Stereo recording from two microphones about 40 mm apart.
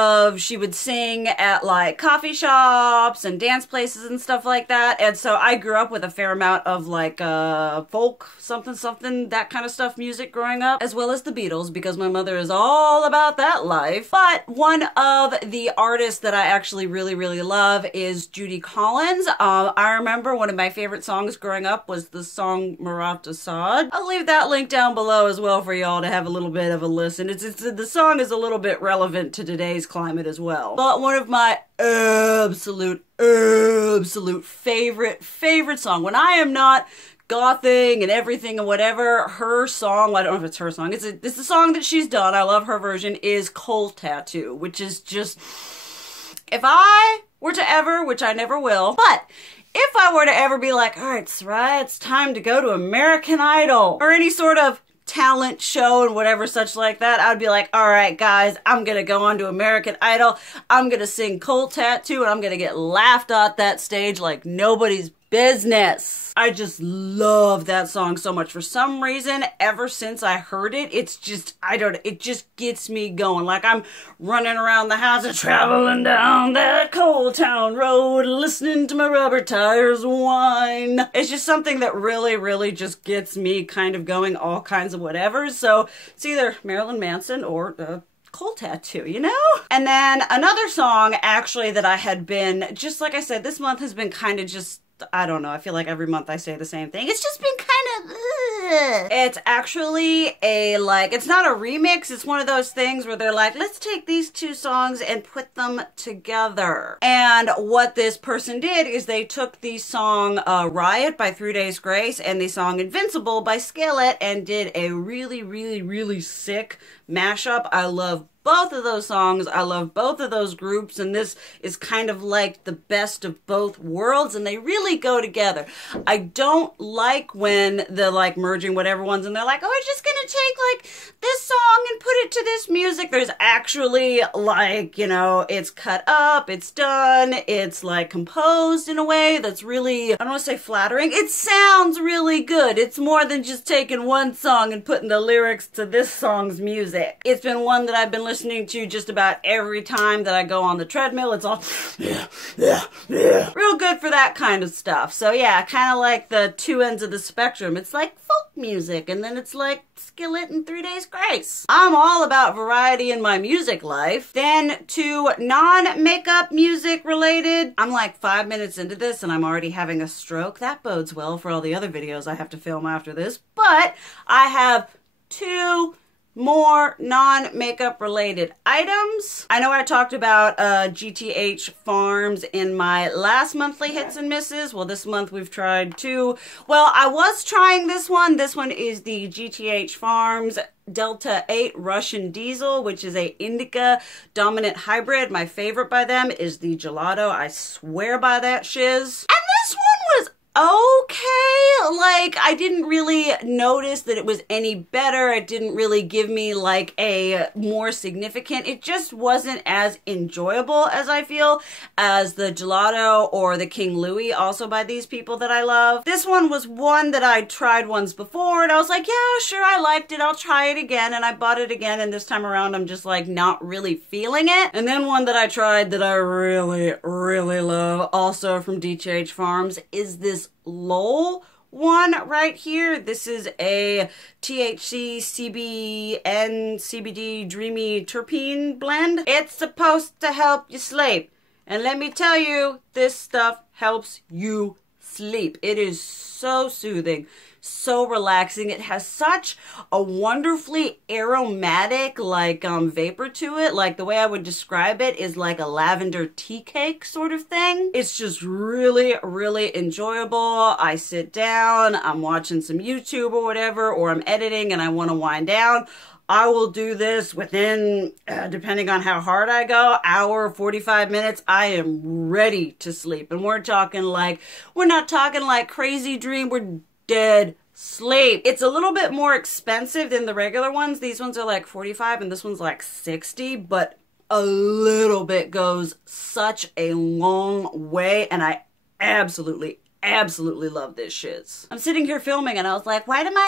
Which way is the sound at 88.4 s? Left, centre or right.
Right.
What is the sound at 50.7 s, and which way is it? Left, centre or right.
Speech, right.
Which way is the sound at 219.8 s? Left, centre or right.
Centre.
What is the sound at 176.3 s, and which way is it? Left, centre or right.
Speech, centre.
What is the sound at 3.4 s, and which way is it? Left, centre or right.
Speech, centre.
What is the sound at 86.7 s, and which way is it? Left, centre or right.
Speech, right.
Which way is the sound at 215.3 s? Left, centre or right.
Right.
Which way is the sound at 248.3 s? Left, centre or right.
Centre.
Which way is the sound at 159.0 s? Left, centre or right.
Centre.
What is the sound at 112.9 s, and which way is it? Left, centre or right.
Speech, centre.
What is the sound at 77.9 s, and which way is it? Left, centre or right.
Speech, centre.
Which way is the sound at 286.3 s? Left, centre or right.
Right.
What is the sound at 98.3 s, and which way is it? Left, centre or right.
A child's voice, centre.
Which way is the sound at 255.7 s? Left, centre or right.
Right.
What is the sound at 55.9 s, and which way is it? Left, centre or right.
Speech, right.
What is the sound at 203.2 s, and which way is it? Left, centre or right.
Speech, centre.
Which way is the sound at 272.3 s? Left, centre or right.
Right.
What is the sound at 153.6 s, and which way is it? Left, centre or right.
A woman's voice, right.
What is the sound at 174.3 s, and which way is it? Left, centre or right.
Speech, centre.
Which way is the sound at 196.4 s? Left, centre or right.
Right.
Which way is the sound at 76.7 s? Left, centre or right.
Right.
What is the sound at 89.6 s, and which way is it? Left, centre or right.
Speech, centre.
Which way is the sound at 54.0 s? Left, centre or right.
Right.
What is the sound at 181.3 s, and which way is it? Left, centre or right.
Speech, centre.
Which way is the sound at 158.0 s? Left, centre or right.
Right.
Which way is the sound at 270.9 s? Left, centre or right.
Centre.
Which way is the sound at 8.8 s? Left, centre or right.
Centre.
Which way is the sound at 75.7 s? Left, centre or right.
Left.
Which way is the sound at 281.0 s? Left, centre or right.
Centre.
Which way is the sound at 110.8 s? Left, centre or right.
Centre.